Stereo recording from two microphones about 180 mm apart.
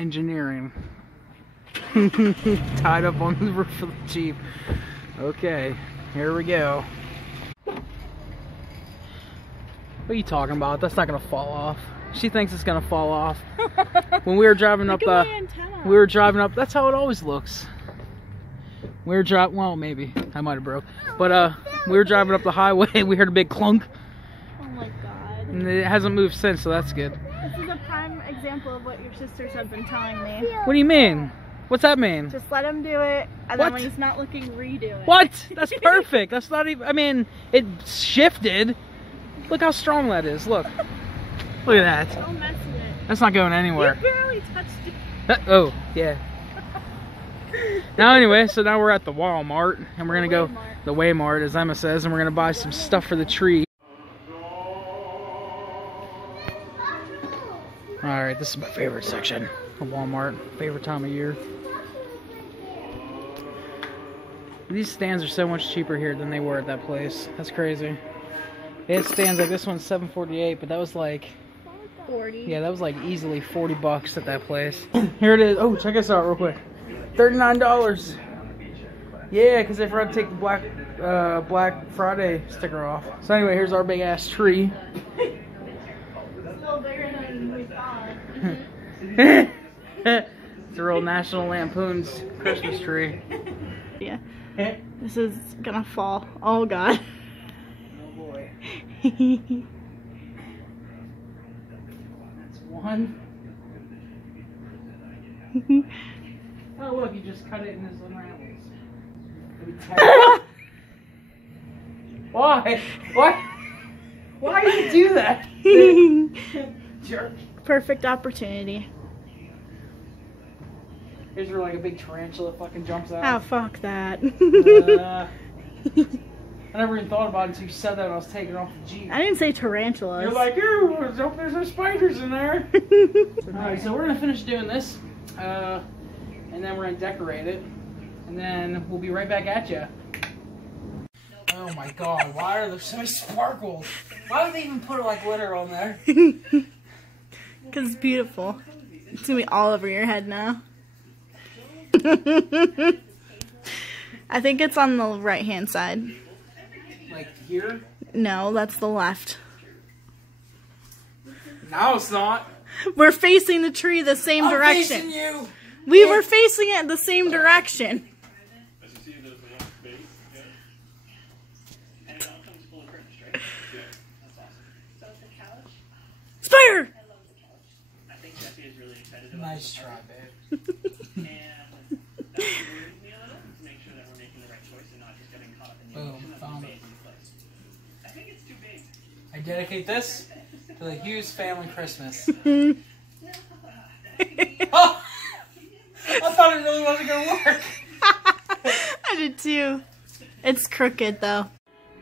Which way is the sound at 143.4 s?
10° left (ahead or behind).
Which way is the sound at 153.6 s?
Centre (ahead or behind).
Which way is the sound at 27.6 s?
20° left (ahead or behind).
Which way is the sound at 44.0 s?
40° left (ahead or behind).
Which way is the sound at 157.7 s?
5° right (ahead or behind).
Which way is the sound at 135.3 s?
Centre (ahead or behind).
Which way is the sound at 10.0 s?
Centre (ahead or behind).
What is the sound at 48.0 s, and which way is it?
Speech, centre (ahead or behind).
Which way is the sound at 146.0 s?
15° right (ahead or behind).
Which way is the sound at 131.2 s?
Centre (ahead or behind).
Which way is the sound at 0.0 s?
Centre (ahead or behind).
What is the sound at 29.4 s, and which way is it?
Speech, 70° left (ahead or behind).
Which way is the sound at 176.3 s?
10° left (ahead or behind).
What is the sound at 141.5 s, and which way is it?
Speech, 5° right (ahead or behind).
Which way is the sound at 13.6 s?
55° right (ahead or behind).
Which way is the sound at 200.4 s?
5° right (ahead or behind).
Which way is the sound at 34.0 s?
65° right (ahead or behind).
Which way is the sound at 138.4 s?
Centre (ahead or behind).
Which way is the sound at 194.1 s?
5° left (ahead or behind).